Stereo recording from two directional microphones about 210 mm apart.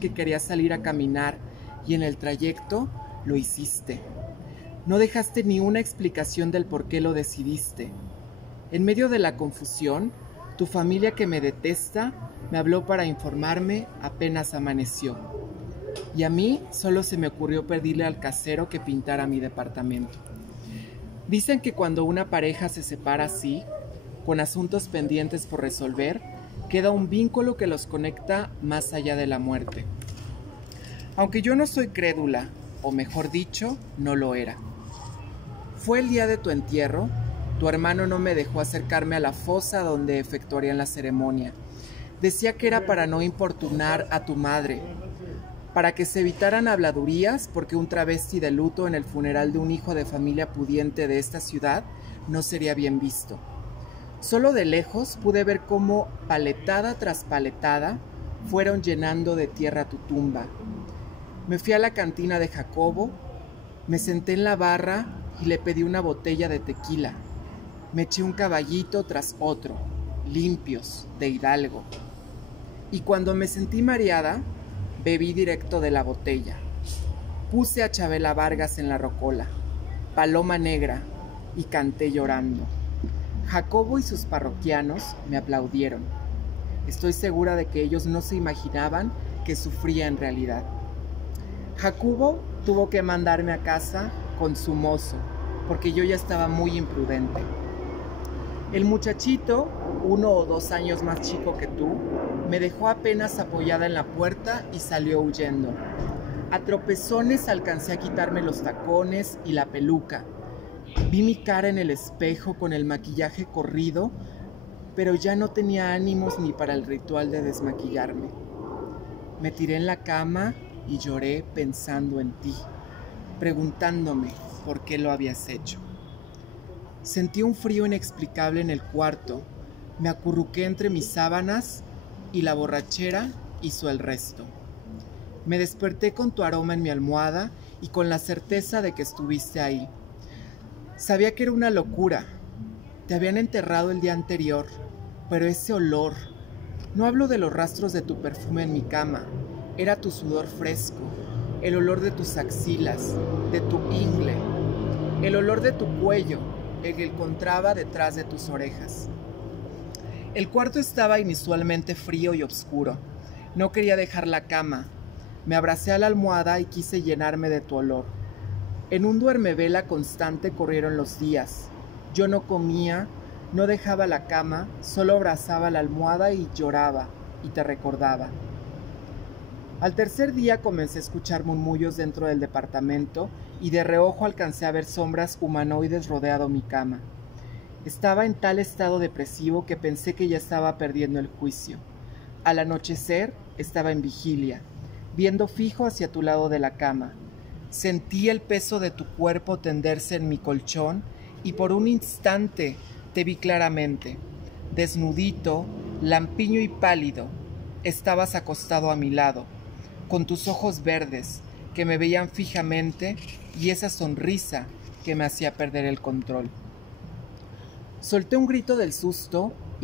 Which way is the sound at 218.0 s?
50° left (ahead or behind).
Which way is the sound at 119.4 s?
65° left (ahead or behind).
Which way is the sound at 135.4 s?
75° left (ahead or behind).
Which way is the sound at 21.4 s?
50° left (ahead or behind).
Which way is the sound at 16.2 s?
50° left (ahead or behind).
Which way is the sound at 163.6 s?
80° left.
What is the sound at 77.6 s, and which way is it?
Speech, 45° left (ahead or behind).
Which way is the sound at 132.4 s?
65° left (ahead or behind).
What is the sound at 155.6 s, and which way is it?
Speech, 60° left (ahead or behind).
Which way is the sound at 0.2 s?
50° left (ahead or behind).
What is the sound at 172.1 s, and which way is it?
Speech, 60° left (ahead or behind).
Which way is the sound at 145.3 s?
75° left (ahead or behind).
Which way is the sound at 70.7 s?
50° left (ahead or behind).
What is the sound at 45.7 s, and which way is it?
A woman's voice, 45° left (ahead or behind).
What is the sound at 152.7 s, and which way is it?
Speech, 60° left (ahead or behind).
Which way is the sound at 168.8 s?
60° left (ahead or behind).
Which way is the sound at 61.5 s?
50° left (ahead or behind).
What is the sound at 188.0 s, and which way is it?
Speech, 50° left (ahead or behind).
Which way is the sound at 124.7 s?
85° left.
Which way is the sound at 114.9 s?
75° left (ahead or behind).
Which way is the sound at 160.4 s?
85° left.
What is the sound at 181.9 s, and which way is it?
A man's voice, 90° left.